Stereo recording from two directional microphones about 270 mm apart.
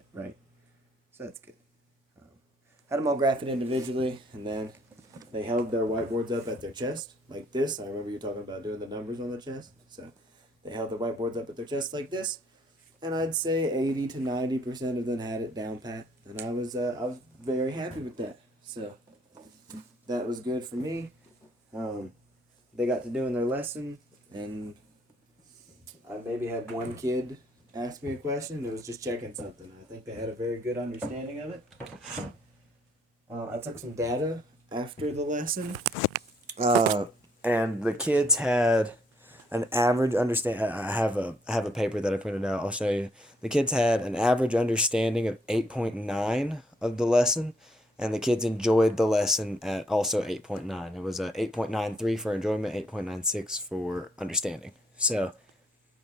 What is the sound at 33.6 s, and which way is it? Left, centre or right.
Speech, centre.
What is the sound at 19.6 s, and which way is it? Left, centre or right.
Speech, centre.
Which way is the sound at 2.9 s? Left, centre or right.
Centre.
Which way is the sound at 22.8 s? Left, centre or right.
Centre.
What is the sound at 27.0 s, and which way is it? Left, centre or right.
Speech, centre.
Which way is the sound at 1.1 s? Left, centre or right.
Centre.